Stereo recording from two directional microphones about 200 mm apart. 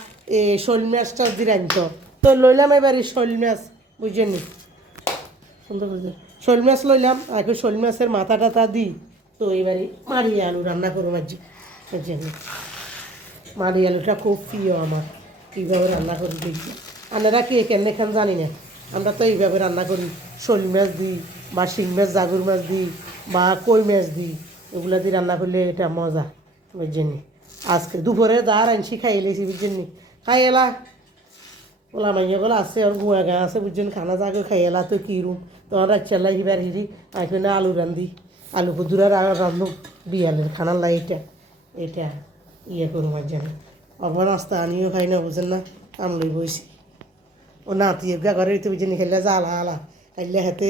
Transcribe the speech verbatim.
এই শোল মাছটা দিরাইন তো তো লইলাম এবারে শোল মাছ বুঝছেন নি সুন্দর করে শোল মাছ লইলাম এখন শোল মাছের মাথা টাথা দিই তো এবারে মারি আলু রান্না করবো মাঝি বুঝছেন মারি আলুটা খুব প্রিয় আমার কীভাবে রান্না করি দেখি আপনারা কে কেন এখান জানি না আমরা তো এইভাবে রান্না করি শোল মাছ দিই বা শিং মাছ জাগুর মাছ দিই বা কই মাছ দিই ওগুলো দিয়ে রান্না করলে এটা মজা বুঝছেন আজকে দুপুরে দাঁড় আনছি খাই এলেছি বুঝছেন নি খাই এলা ওলা মাইয়াগুলো আছে আর গুয়া গা আছে বুঝছেন খানা জাগে খাই এলা তো কী রুম তোমার রাচ্চাল্লা হিবার হিরি এখন আলু রান্ধি আলু কুদুরা রান্ধু বিয়ালের খানার লাই এটা এটা ইয়ে করুম আর জানি আবার নাস্তা আনিও খাই না বুঝেন না আমি লই বইছি ও নাতি গা ঘরে বুঝছেন খেললে জ্বালা আলা খাইলে হাতে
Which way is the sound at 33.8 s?
35° right (ahead or behind).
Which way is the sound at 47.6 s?
20° right (ahead or behind).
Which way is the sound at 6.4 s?
30° right (ahead or behind).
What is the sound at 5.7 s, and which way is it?
Speech, 45° right (ahead or behind).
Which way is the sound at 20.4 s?
15° right (ahead or behind).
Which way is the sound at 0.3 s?
35° right (ahead or behind).